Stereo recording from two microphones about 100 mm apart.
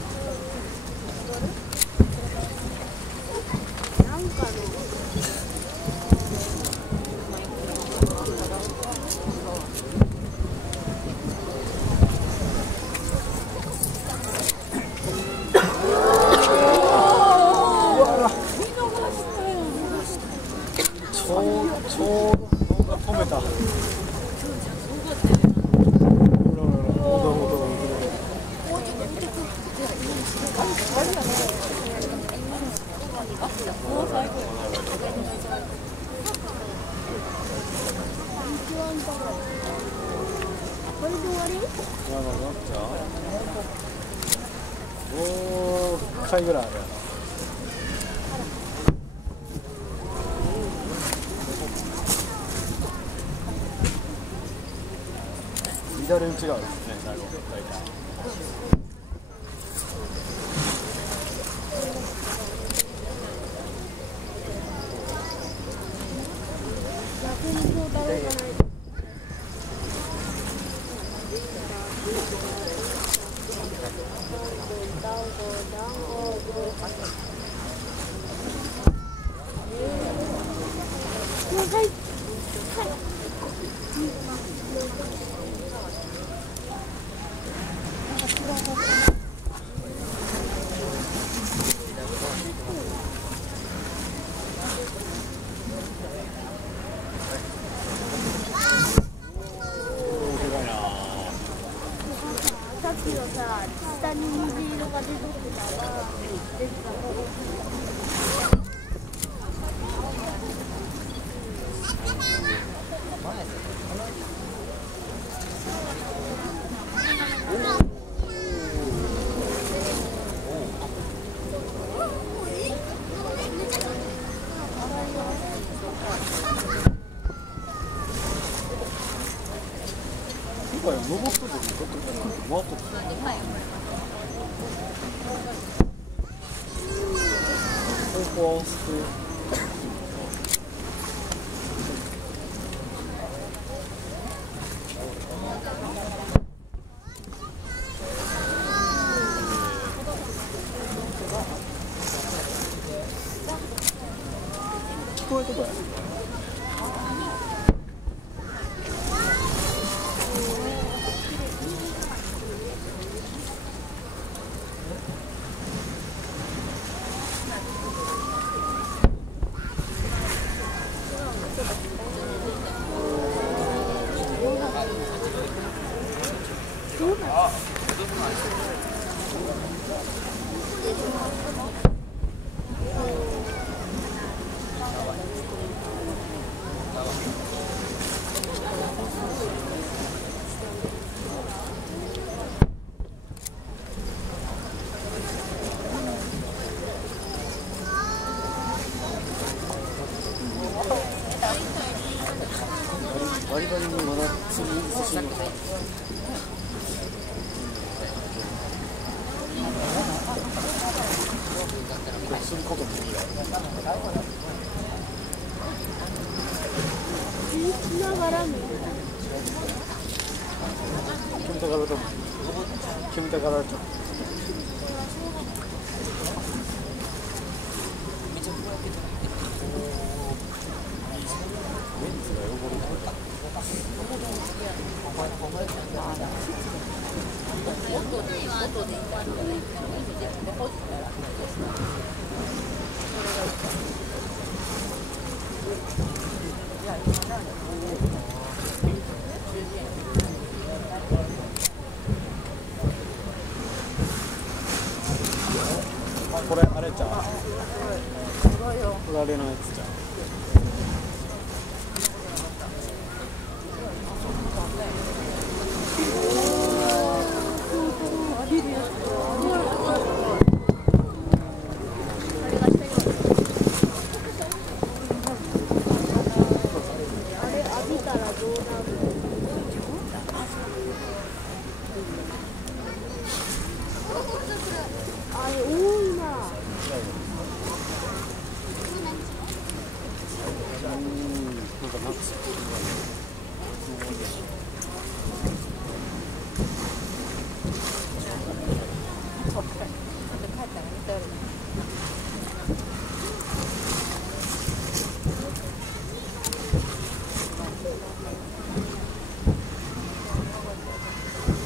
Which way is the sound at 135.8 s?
5° left (ahead or behind).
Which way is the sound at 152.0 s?
30° right (ahead or behind).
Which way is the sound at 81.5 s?
30° right (ahead or behind).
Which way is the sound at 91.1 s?
30° right (ahead or behind).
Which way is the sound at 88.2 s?
50° right (ahead or behind).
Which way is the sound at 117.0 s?
45° right (ahead or behind).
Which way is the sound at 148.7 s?
40° right (ahead or behind).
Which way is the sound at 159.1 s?
40° right (ahead or behind).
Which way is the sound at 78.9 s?
5° left (ahead or behind).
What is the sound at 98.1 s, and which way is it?
Music, 35° right (ahead or behind).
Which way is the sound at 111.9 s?
45° right (ahead or behind).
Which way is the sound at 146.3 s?
5° left (ahead or behind).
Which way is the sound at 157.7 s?
10° left (ahead or behind).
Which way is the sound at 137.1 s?
40° right (ahead or behind).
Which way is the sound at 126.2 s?
25° right (ahead or behind).